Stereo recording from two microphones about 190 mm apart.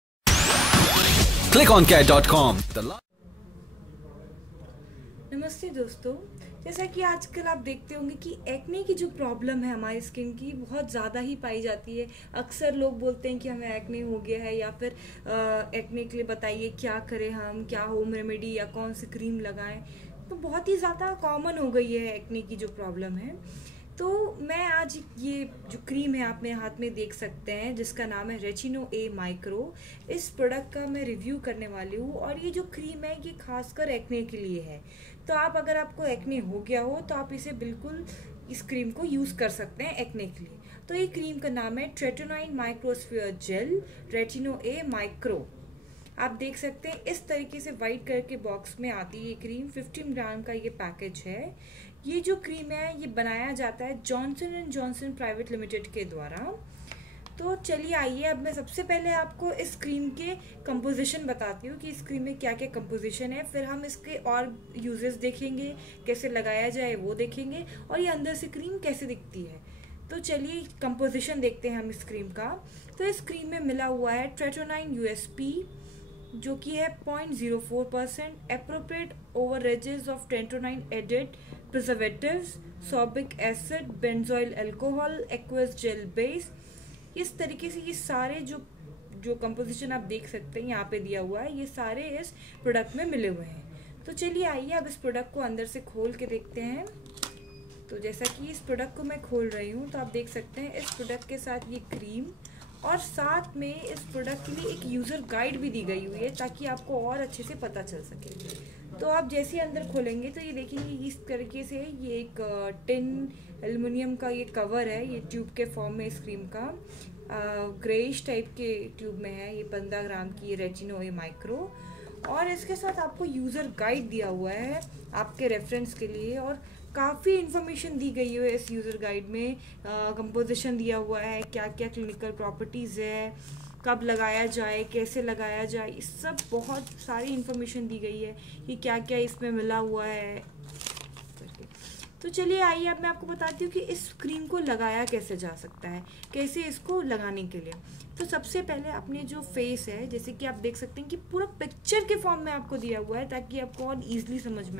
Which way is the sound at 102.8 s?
55° right (ahead or behind).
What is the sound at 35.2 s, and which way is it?
A woman's voice, 55° right (ahead or behind).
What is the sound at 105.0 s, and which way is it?
A woman's voice, 50° right (ahead or behind).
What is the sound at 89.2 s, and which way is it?
A woman's voice, 50° right (ahead or behind).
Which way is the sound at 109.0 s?
50° right (ahead or behind).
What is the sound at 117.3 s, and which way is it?
A woman's voice, 50° right (ahead or behind).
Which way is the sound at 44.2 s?
55° right (ahead or behind).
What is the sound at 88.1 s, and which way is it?
A woman's voice, 50° right (ahead or behind).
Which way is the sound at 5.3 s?
50° right (ahead or behind).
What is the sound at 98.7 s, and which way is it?
A woman's voice, 55° right (ahead or behind).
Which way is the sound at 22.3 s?
55° right (ahead or behind).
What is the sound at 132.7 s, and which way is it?
A woman's voice, 60° right (ahead or behind).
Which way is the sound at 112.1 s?
50° right (ahead or behind).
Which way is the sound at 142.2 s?
55° right (ahead or behind).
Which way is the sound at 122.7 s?
45° right (ahead or behind).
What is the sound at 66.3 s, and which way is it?
A woman's voice, 55° right (ahead or behind).